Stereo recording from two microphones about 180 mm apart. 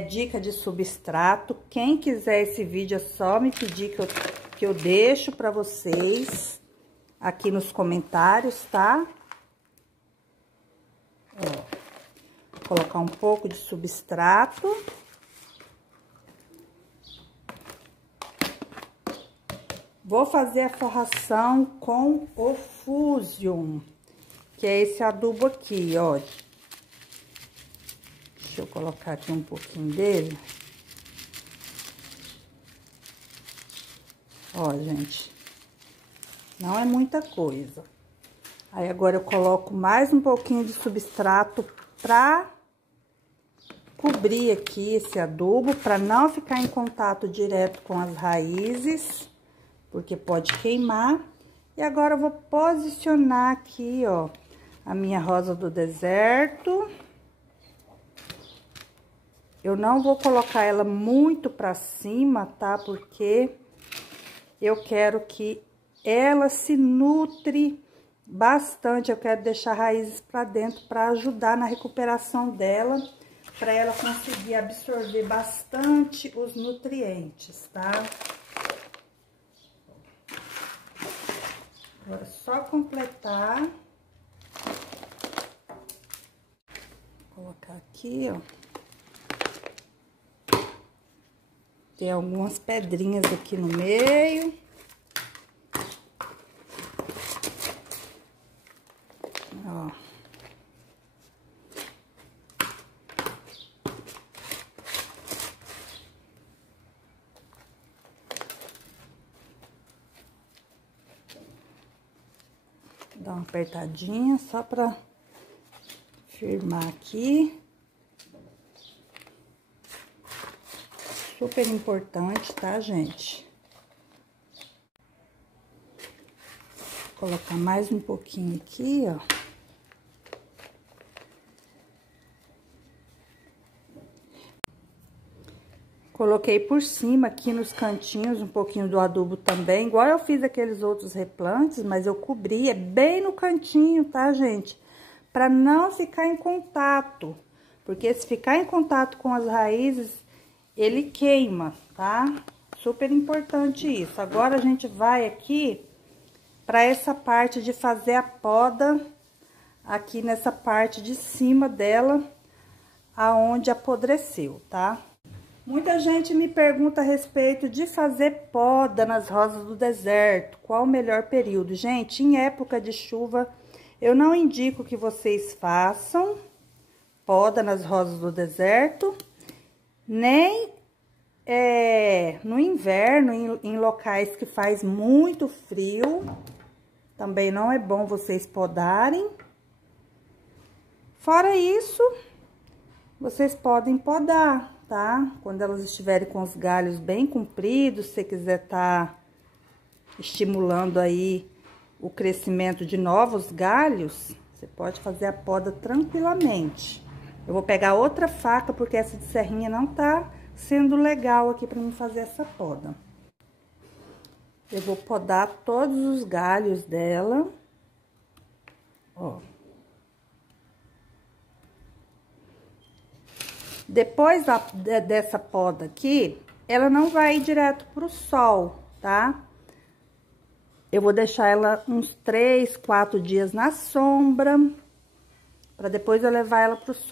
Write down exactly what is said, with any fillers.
Dica de substrato. Quem quiser esse vídeo é só me pedir que eu, que eu deixo pra vocês aqui nos comentários, tá? Ó, vou colocar um pouco de substrato. Vou fazer a forração com o Fusion, que é esse adubo aqui, ó. Deixa eu colocar aqui um pouquinho dele. Ó, gente, não é muita coisa. Aí, agora eu coloco mais um pouquinho de substrato pra cobrir aqui esse adubo, pra não ficar em contato direto com as raízes, porque pode queimar. E agora eu vou posicionar aqui, ó, a minha rosa do deserto. Eu não vou colocar ela muito pra cima, tá? Porque eu quero que ela se nutre bastante. Eu quero deixar raízes pra dentro pra ajudar na recuperação dela, pra ela conseguir absorver bastante os nutrientes, tá? Agora, só completar. Vou colocar aqui, ó. Tem algumas pedrinhas aqui no meio. Ó. Dá uma apertadinha só pra firmar aqui. Super importante, tá, gente? Vou colocar mais um pouquinho aqui, ó. Coloquei por cima aqui nos cantinhos um pouquinho do adubo também, igual eu fiz aqueles outros replantes, mas eu cobri, é bem no cantinho, tá, gente? Pra não ficar em contato, porque se ficar em contato com as raízes, ele queima, tá? Super importante isso. Agora, a gente vai aqui pra essa parte de fazer a poda, aqui nessa parte de cima dela, aonde apodreceu, tá? Muita gente me pergunta a respeito de fazer poda nas rosas do deserto. Qual o melhor período? Gente, em época de chuva, eu não indico que vocês façam poda nas rosas do deserto, nem é, no inverno, em, em locais que faz muito frio. Também não é bom vocês podarem. Fora isso, vocês podem podar, tá? Quando elas estiverem com os galhos bem compridos, se você quiser tá estimulando aí o crescimento de novos galhos, você pode fazer a poda tranquilamente. Eu vou pegar outra faca, porque essa de serrinha não tá sendo legal aqui pra mim fazer essa poda. Eu vou podar todos os galhos dela, ó. Depois da, dessa poda aqui, ela não vai ir direto pro sol, tá? Eu vou deixar ela uns três, quatro dias na sombra, pra depois eu levar ela pro sol.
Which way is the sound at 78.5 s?
5° left (ahead or behind).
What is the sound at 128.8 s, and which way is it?
Speech, 15° right (ahead or behind).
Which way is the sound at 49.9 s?
25° right (ahead or behind).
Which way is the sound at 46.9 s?
20° right (ahead or behind).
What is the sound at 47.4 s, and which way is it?
Speech, 15° right (ahead or behind).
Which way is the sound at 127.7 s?
35° right (ahead or behind).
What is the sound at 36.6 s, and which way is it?
Speech, 25° right (ahead or behind).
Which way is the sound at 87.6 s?
20° right (ahead or behind).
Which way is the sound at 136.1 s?
10° right (ahead or behind).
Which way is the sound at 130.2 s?
5° left (ahead or behind).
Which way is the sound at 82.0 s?
55° left (ahead or behind).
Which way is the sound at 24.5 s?
10° right (ahead or behind).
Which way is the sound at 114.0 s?
25° right (ahead or behind).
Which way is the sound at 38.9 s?
15° right (ahead or behind).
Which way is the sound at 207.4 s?
5° right (ahead or behind).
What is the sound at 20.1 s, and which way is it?
Speech, 30° right (ahead or behind).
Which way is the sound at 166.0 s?
25° right (ahead or behind).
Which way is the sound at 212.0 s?
35° right (ahead or behind).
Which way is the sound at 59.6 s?
10° right (ahead or behind).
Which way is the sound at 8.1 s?
20° right (ahead or behind).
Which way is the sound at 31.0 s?
Centre (ahead or behind).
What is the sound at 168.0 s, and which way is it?
Speech, centre (ahead or behind).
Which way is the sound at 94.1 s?
50° right (ahead or behind).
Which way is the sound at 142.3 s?
15° right (ahead or behind).